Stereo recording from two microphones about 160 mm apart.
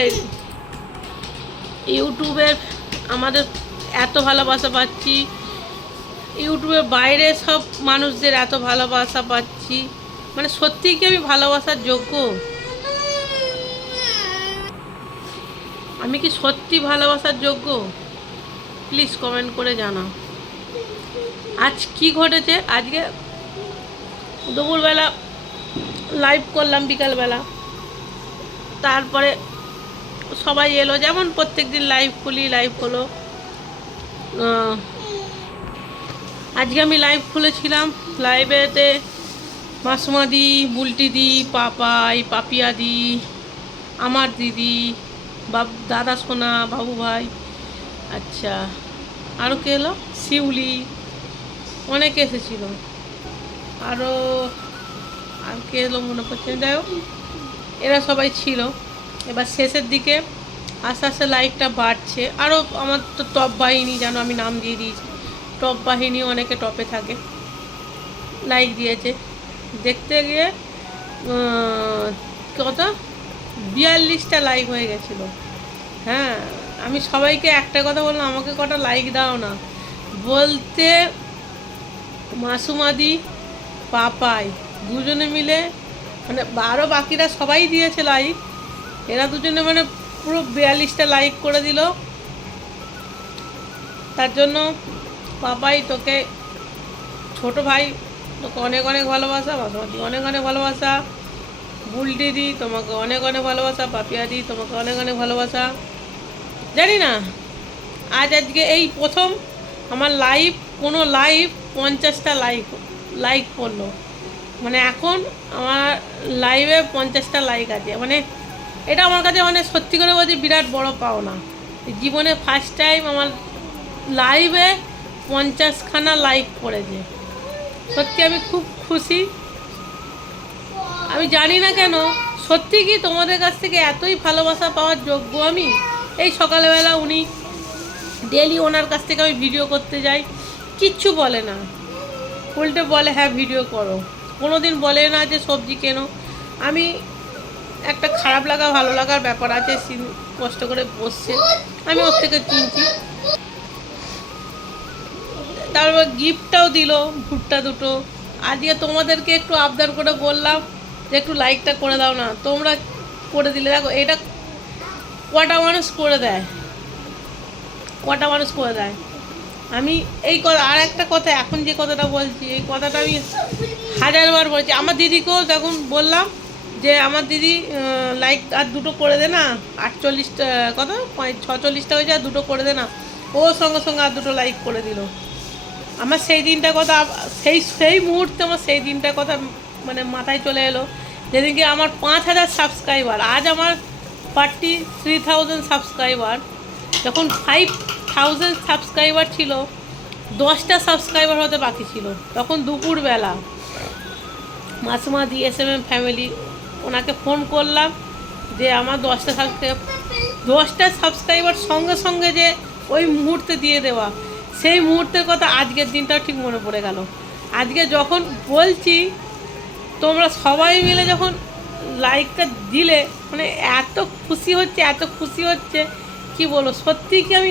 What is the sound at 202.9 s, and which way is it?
A woman's voice, 5° right (ahead or behind).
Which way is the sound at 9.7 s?
10° right (ahead or behind).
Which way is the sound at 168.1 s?
5° right (ahead or behind).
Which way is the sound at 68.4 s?
10° right (ahead or behind).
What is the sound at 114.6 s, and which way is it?
A woman's voice, 5° right (ahead or behind).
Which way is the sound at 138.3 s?
10° right (ahead or behind).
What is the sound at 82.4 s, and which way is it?
A woman's voice, 10° right (ahead or behind).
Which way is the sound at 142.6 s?
5° right (ahead or behind).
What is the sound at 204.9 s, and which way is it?
A woman's voice, 10° right (ahead or behind).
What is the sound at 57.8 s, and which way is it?
Speech, 5° right (ahead or behind).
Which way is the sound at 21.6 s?
10° right (ahead or behind).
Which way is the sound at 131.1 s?
10° right (ahead or behind).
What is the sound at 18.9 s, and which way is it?
Speech, 10° right (ahead or behind).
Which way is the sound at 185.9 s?
10° right (ahead or behind).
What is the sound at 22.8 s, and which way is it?
A man's voice, 10° right (ahead or behind).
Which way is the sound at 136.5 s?
10° right (ahead or behind).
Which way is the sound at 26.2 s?
15° right (ahead or behind).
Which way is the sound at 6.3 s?
10° right (ahead or behind).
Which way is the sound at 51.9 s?
5° right (ahead or behind).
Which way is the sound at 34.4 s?
5° right (ahead or behind).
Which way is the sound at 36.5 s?
5° right (ahead or behind).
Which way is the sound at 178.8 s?
15° right (ahead or behind).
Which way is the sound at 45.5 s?
Centre (ahead or behind).